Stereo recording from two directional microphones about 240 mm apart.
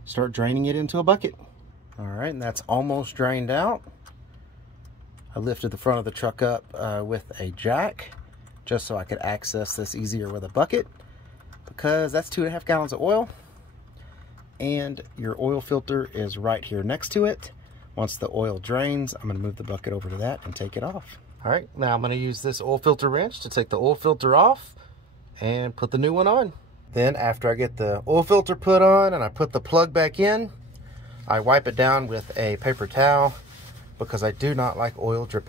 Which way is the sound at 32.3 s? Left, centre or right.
Centre.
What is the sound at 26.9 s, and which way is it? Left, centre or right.
Speech, centre.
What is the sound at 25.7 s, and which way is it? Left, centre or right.
Speech, right.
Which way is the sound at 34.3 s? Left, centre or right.
Centre.